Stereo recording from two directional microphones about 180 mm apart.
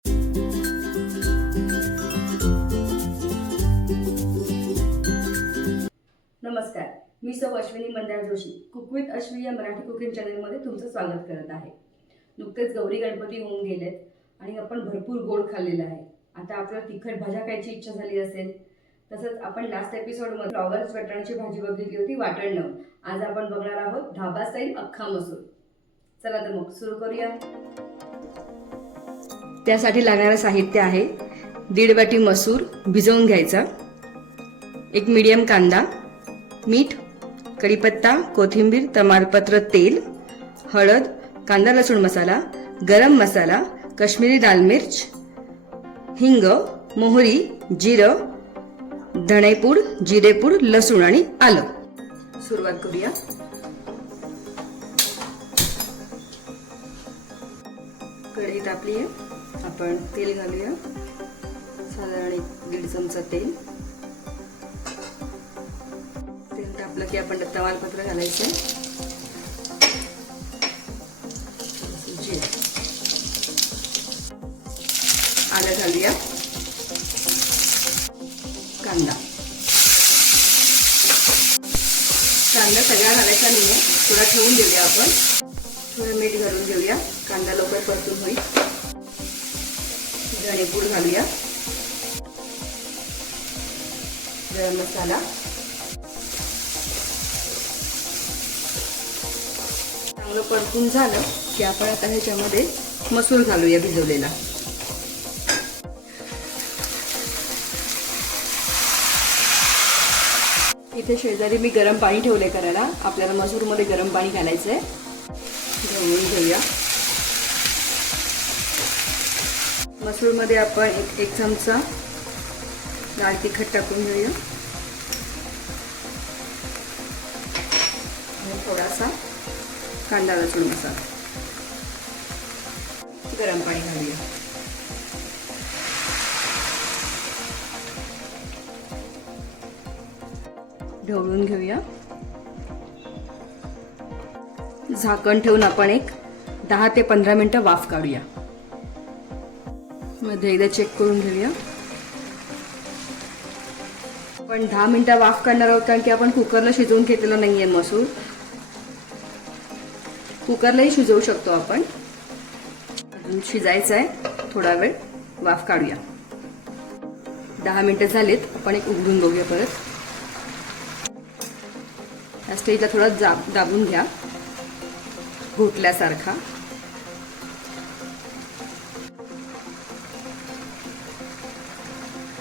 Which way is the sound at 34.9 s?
60° right (ahead or behind).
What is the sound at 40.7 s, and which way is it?
Speech, 65° right (ahead or behind).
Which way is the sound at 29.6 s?
45° right (ahead or behind).